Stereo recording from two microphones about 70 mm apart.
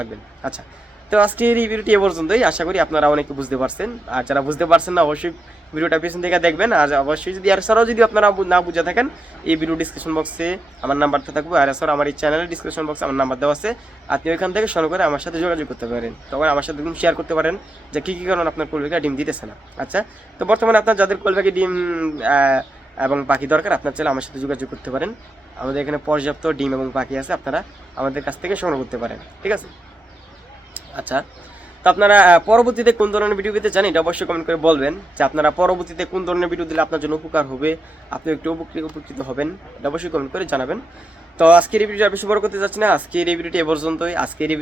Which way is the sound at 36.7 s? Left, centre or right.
Right.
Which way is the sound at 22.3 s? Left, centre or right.
Centre.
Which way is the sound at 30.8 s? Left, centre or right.
Right.